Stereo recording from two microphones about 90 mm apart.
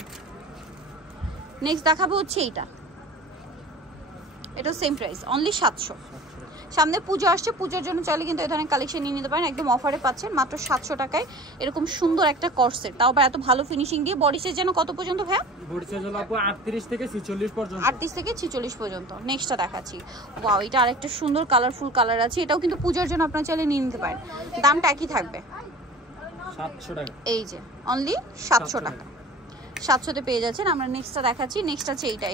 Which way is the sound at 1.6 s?
50° right (ahead or behind).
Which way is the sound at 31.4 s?
50° right (ahead or behind).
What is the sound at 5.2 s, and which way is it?
Speech, 75° right (ahead or behind).